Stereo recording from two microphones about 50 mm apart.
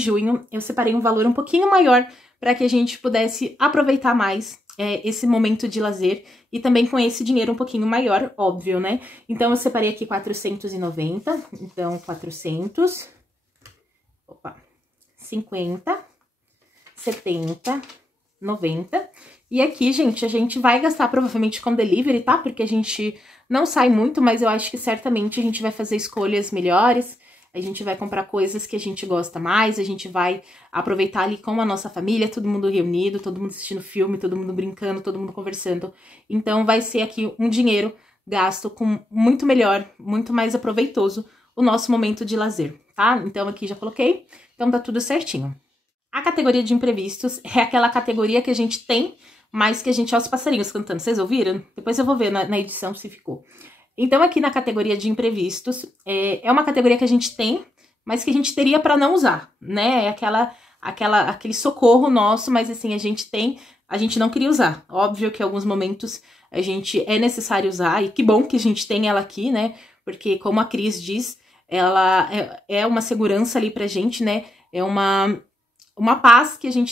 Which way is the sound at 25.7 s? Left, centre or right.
Centre.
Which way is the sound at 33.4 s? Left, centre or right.
Right.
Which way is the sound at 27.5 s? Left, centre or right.
Right.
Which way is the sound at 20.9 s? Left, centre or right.
Centre.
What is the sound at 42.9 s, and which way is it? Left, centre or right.
Speech, centre.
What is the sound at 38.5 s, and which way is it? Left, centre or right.
Speech, centre.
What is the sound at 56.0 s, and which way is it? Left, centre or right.
Speech, right.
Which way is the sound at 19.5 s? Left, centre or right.
Right.